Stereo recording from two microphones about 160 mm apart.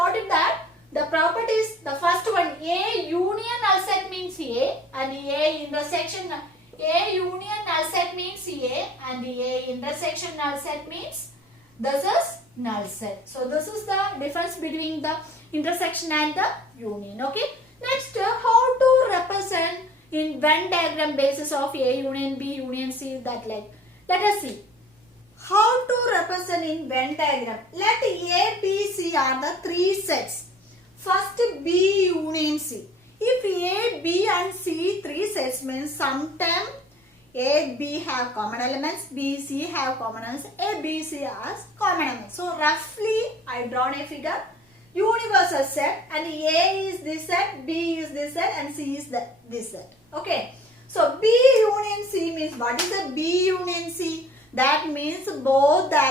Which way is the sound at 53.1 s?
20° left (ahead or behind).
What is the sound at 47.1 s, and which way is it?
A woman's voice, 10° left (ahead or behind).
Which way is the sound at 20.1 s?
10° left (ahead or behind).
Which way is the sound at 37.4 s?
10° left (ahead or behind).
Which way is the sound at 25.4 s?
15° left (ahead or behind).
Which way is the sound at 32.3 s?
20° left (ahead or behind).